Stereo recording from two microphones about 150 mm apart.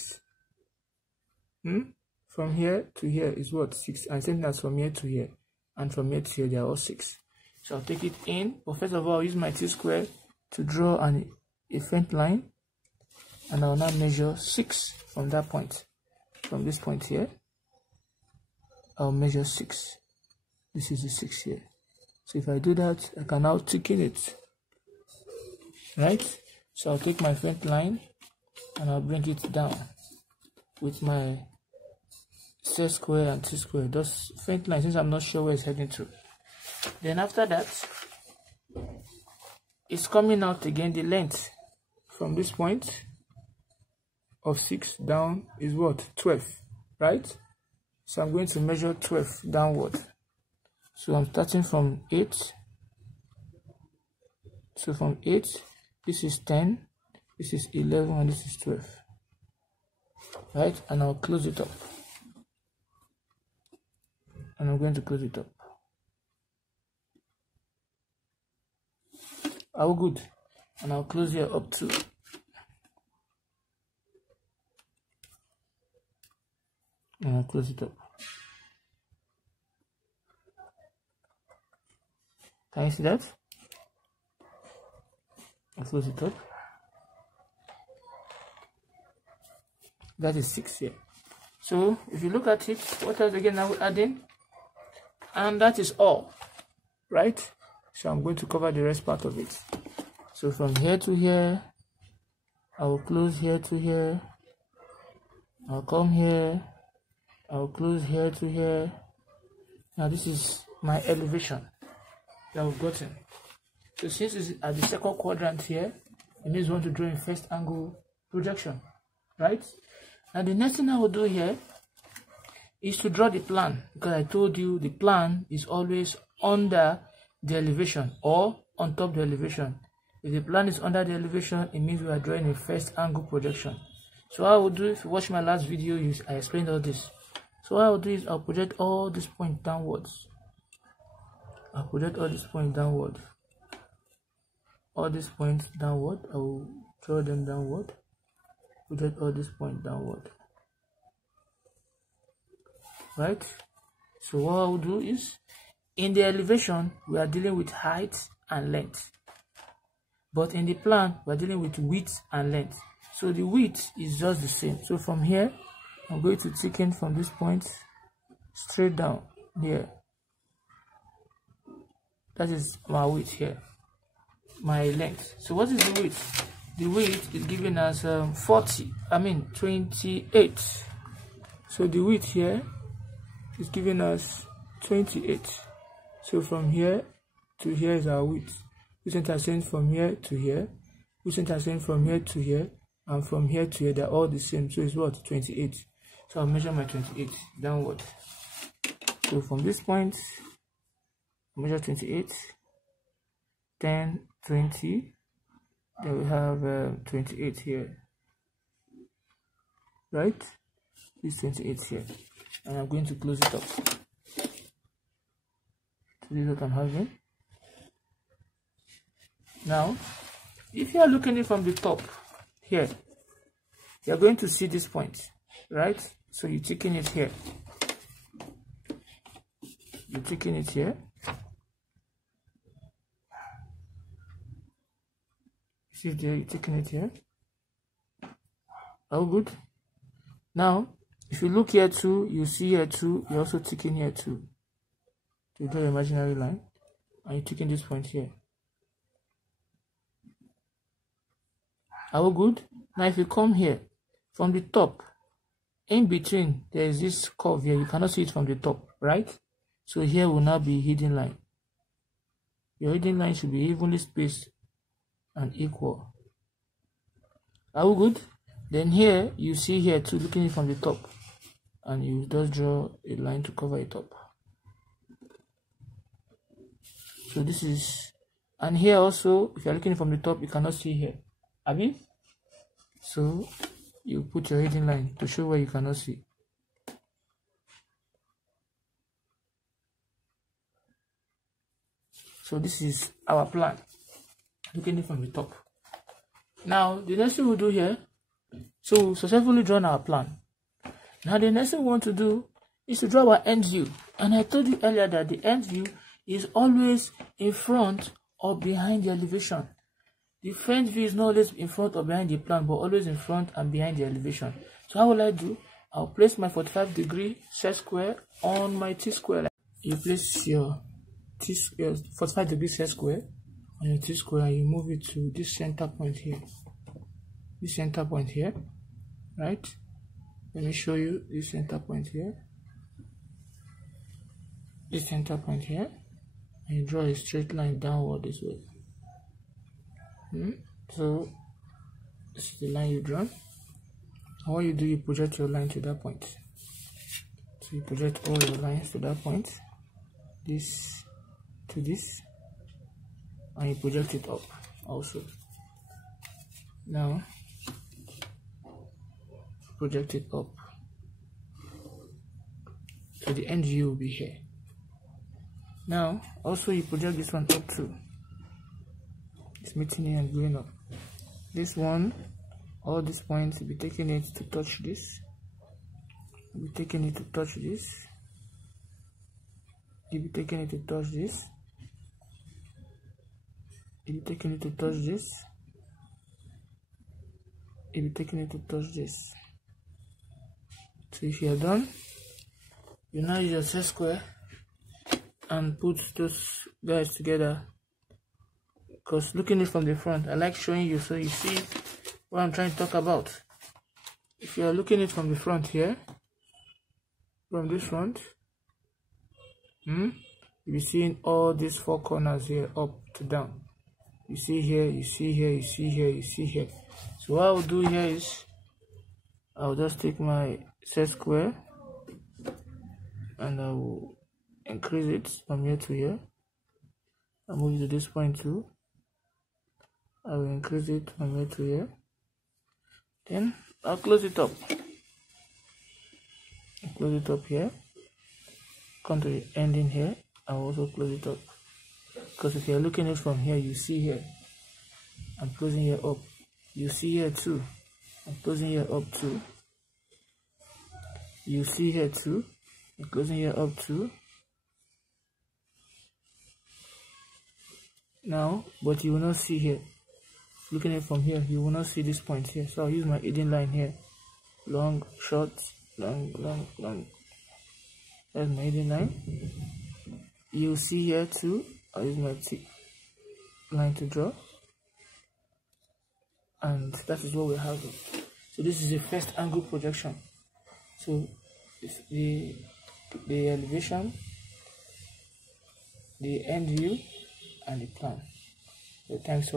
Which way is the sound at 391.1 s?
10° left (ahead or behind).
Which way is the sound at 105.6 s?
35° left (ahead or behind).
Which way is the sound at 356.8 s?
15° left (ahead or behind).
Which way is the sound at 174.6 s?
5° left (ahead or behind).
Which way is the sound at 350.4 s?
20° left (ahead or behind).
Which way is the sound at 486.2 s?
20° left (ahead or behind).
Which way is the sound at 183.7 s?
15° left (ahead or behind).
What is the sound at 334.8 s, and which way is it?
Speech, 10° left (ahead or behind).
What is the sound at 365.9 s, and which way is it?
Speech, 10° left (ahead or behind).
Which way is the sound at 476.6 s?
15° left (ahead or behind).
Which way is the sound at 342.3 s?
10° left (ahead or behind).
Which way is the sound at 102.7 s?
25° left (ahead or behind).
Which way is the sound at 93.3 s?
10° right (ahead or behind).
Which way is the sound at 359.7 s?
10° left (ahead or behind).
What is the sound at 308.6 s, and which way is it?
A woman's voice, 25° left (ahead or behind).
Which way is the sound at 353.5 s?
15° left (ahead or behind).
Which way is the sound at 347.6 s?
10° left (ahead or behind).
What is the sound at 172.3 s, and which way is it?
Speech, 20° left (ahead or behind).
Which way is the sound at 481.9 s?
20° left (ahead or behind).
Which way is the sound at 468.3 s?
15° left (ahead or behind).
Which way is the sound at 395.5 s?
10° left (ahead or behind).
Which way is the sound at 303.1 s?
20° left (ahead or behind).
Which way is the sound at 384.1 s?
15° left (ahead or behind).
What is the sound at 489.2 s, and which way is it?
Speech, 10° left (ahead or behind).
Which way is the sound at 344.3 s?
5° left (ahead or behind).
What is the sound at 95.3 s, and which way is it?
Speech, centre (ahead or behind).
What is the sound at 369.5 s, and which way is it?
Speech, 20° left (ahead or behind).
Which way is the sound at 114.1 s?
5° left (ahead or behind).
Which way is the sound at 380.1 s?
15° left (ahead or behind).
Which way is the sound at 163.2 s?
10° left (ahead or behind).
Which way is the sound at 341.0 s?
15° left (ahead or behind).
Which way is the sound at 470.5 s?
15° left (ahead or behind).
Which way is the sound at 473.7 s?
15° left (ahead or behind).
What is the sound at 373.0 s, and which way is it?
Speech, 20° left (ahead or behind).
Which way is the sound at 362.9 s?
10° left (ahead or behind).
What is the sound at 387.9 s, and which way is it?
Speech, 15° left (ahead or behind).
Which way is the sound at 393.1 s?
15° left (ahead or behind).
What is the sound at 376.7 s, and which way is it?
Speech, 15° left (ahead or behind).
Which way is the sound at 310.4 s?
10° left (ahead or behind).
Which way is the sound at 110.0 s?
30° left (ahead or behind).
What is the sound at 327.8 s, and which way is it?
Speech, 10° left (ahead or behind).